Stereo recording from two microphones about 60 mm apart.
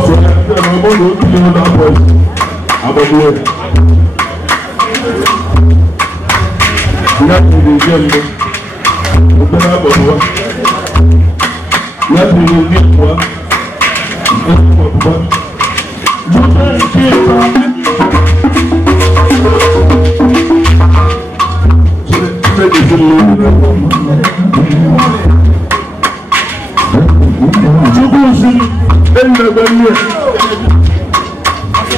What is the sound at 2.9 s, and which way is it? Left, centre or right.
Music, left.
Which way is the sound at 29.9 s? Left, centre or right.
Right.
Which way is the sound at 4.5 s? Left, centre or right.
Left.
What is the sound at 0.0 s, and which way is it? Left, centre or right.
Music, left.